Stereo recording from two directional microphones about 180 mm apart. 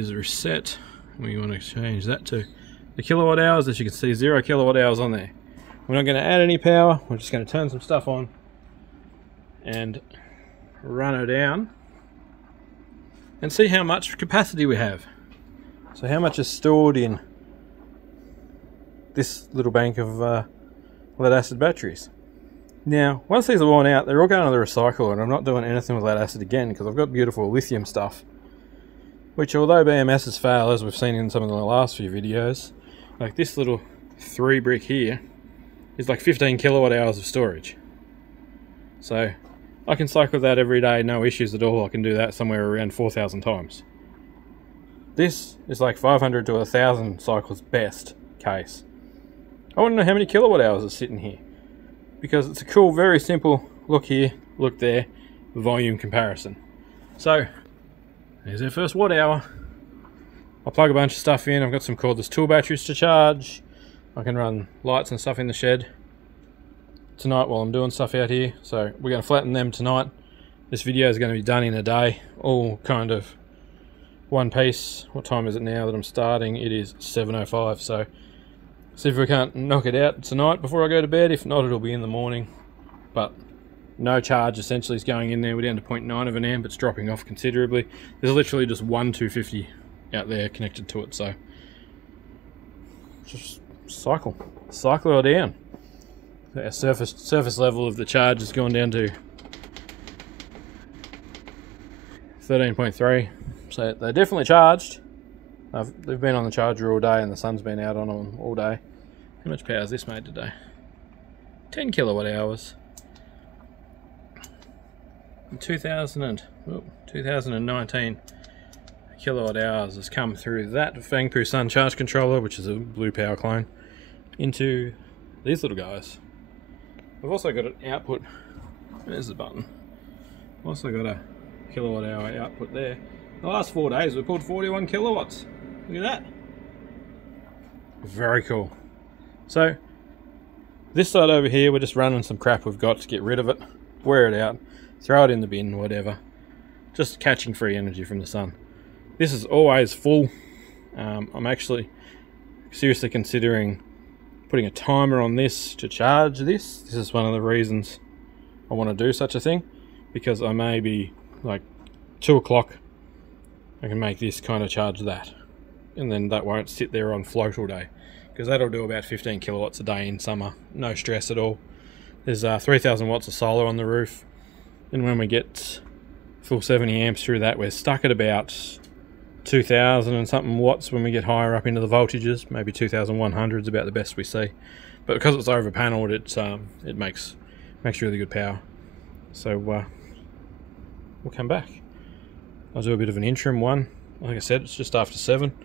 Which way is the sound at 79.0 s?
15° left (ahead or behind).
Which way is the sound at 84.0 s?
10° left (ahead or behind).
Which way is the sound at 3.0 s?
10° left (ahead or behind).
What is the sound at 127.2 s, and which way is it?
Speech, 10° right (ahead or behind).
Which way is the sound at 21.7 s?
10° left (ahead or behind).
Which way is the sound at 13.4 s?
35° left (ahead or behind).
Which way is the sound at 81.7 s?
35° left (ahead or behind).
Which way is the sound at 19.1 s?
15° left (ahead or behind).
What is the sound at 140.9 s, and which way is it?
Speech, 15° left (ahead or behind).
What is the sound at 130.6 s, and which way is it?
A man's voice, 10° left (ahead or behind).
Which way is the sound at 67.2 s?
10° left (ahead or behind).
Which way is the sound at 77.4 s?
25° left (ahead or behind).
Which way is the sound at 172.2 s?
40° left (ahead or behind).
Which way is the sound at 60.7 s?
10° left (ahead or behind).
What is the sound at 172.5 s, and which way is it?
Speech, 20° left (ahead or behind).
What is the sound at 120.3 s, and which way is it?
Speech, 15° left (ahead or behind).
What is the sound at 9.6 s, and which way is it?
Speech, 40° right (ahead or behind).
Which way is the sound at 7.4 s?
25° right (ahead or behind).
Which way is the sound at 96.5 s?
20° left (ahead or behind).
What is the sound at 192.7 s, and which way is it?
Speech, 10° left (ahead or behind).